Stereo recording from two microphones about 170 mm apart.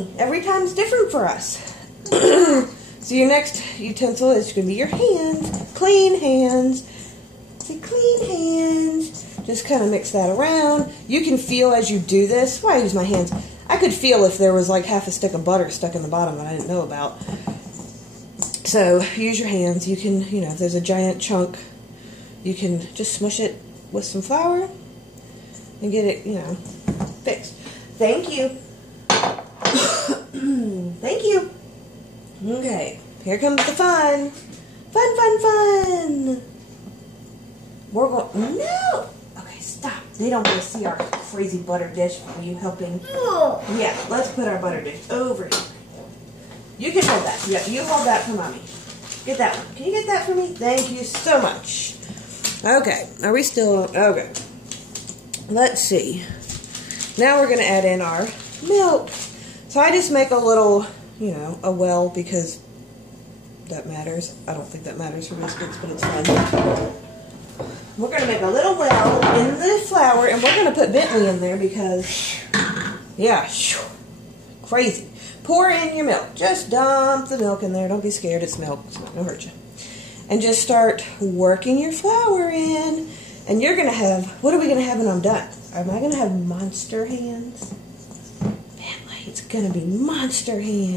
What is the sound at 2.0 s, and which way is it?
Cough, 40° left (ahead or behind).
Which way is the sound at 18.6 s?
40° left (ahead or behind).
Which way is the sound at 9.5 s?
40° left (ahead or behind).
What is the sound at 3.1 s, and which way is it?
A woman's voice, 40° left (ahead or behind).